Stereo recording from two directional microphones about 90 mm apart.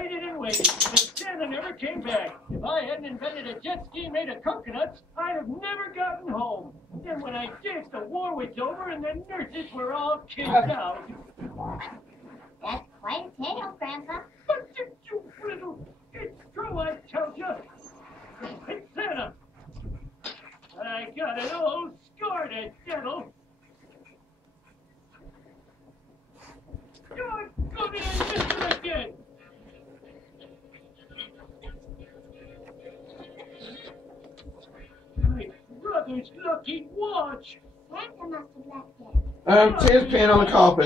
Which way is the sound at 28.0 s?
10° right (ahead or behind).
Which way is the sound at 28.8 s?
10° left (ahead or behind).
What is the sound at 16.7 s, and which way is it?
A man's voice, 15° left (ahead or behind).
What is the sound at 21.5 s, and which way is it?
A woman's voice, 15° left (ahead or behind).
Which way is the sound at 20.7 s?
10° left (ahead or behind).